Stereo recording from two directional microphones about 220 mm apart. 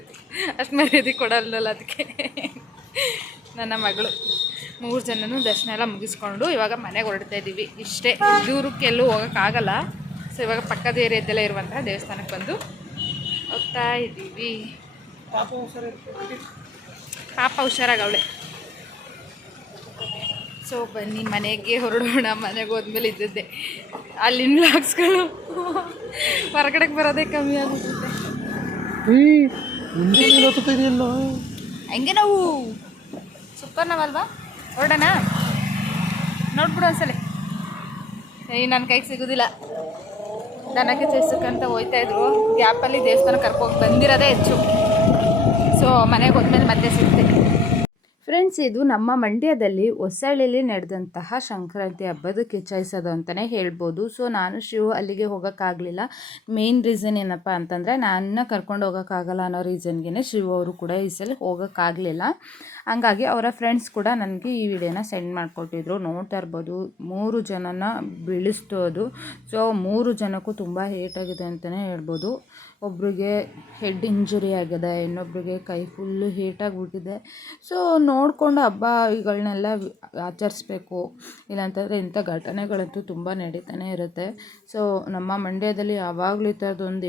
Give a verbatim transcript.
ಅಷ್ಟು ಮರ್ಯಾದೆ ಕೊಡಲ್ವಲ್ಲ ಅದಕ್ಕೆ. ನನ್ನ ಮಗಳು ಮೂರು ಜನನೂ ದರ್ಶನ ಎಲ್ಲ ಮುಗಿಸ್ಕೊಂಡು ಇವಾಗ ಮನೆಗೆ ಹೊರಡ್ತಾ ಇದ್ದೀವಿ. ಇಷ್ಟೇ, ದೂರಕ್ಕೆ ಎಲ್ಲೂ ಹೋಗೋಕ್ಕಾಗಲ್ಲ. ಸೊ ಇವಾಗ ಪಕ್ಕದ ಏರಿಯಾದೆಲ್ಲ ಇರುವಂತಹ ದೇವಸ್ಥಾನಕ್ಕೆ ಬಂದು ಹೋಗ್ತಾ ಇದ್ದೀವಿ. ಪಾಪ ಹುಷಾರಾಗವಳೆ. ಸೊ ಬನ್ನಿ ಮನೆಗೆ ಹೊರಡೋಣ. ಮನೆಗೆ ಹೋದ್ಮೇಲೆ ಇದ್ದದ್ದೆ ಅಲ್ಲಿನ ವ್ಲಾಗ್ಸ್ಗಳು ಹೊರಗಡೆಗೆ ಬರೋದೇ ಕಮ್ಮಿ ಆಗುತ್ತೆ. ಹಂಗೆ ನಾವು ಸೂಪರ್ ನಾವಲ್ವಾ, ಹೊರಡೋಣ. ನೋಡ್ಬಿಡು ಒಂದ್ಸಲ. ಈ ನನ್ನ ಕೈಗೆ ಸಿಗೋದಿಲ್ಲ. ದನಕ್ಕೆ ಚೇಸಕ್ಕಂತ ಹೋಯ್ತಾಯಿದ್ರು. ಗ್ಯಾಪಲ್ಲಿ ದೇವಸ್ಥಾನ ಕರ್ಕೋಗಿ ಬಂದಿರೋದೇ ಹೆಚ್ಚು. ಸೊ ಮನೆಗೆ ಹೋದ್ಮೇಲೆ ಮತ್ತೆ ಸಿಗ್ತೀನಿ ಫ್ರೆಂಡ್ಸ್. ಇದು ನಮ್ಮ ಮಂಡ್ಯದಲ್ಲಿ ಹೊಸಳ್ಳಿಯಲ್ಲಿ ನಡೆದಂತಹ ಸಂಕ್ರಾಂತಿ ಹಬ್ಬದ ಕಿಚ್ಚಾಯಿಸೋದು ಅಂತಲೇ ಹೇಳ್ಬೋದು. ಸೊ ನಾನು ಶಿವ ಅಲ್ಲಿಗೆ ಹೋಗೋಕ್ಕಾಗಲಿಲ್ಲ. ಮೇನ್ ರೀಸನ್ ಏನಪ್ಪ ಅಂತಂದರೆ ನನ್ನ ಕರ್ಕೊಂಡು ಹೋಗೋಕ್ಕಾಗಲ್ಲ ಅನ್ನೋ ರೀಸನ್ಗೆ ಶಿವ ಅವರು ಕೂಡ ಈ ಸಲ ಹೋಗೋಕ್ಕಾಗಲಿಲ್ಲ. ಹಂಗಾಗಿ ಅವರ ಫ್ರೆಂಡ್ಸ್ ಕೂಡ ನನಗೆ ಈ ವಿಡಿಯೋನ ಸೆಂಡ್ ಮಾಡಿಕೊಟ್ಟಿದ್ರು. ನೋಡ್ತಾ ಇರ್ಬೋದು, ಮೂರು ಜನನ ಬೀಳಿಸ್ತೋದು. ಸೊ ಮೂರು ಜನಕ್ಕೂ ತುಂಬ ಹೇಟಾಗಿದೆ ಅಂತಲೇ ಹೇಳ್ಬೋದು. ಒಬ್ರಿಗೆ ಹೆಡ್ ಇಂಜುರಿ ಆಗಿದೆ, ಇನ್ನೊಬ್ರಿಗೆ ಕೈ ಫುಲ್ಲು ಹೇಟಾಗಿಬಿಟ್ಟಿದೆ. ಸೊ ನೋಡಿಕೊಂಡು ಹಬ್ಬಗಳನ್ನೆಲ್ಲ ಆಚರಿಸ್ಬೇಕು, ಇಲ್ಲಾಂತಂದರೆ ಇಂಥ ಘಟನೆಗಳಂತೂ ತುಂಬ ನಡೀತಾನೆ ಇರುತ್ತೆ. ಸೊ ನಮ್ಮ ಮಂಡ್ಯದಲ್ಲಿ ಯಾವಾಗಲೂ ಈ ಥರದೊಂದು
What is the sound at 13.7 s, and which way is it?
A woman's voice, centre (ahead or behind).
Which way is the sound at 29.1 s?
50° right (ahead or behind).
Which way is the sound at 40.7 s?
5° left (ahead or behind).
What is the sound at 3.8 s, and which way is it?
A woman's voice, centre (ahead or behind).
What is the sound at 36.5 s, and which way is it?
A woman's voice, 10° left (ahead or behind).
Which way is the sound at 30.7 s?
35° right (ahead or behind).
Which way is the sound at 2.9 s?
5° right (ahead or behind).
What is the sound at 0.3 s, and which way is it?
Speech, 10° right (ahead or behind).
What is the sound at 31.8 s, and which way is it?
A woman's voice, 5° left (ahead or behind).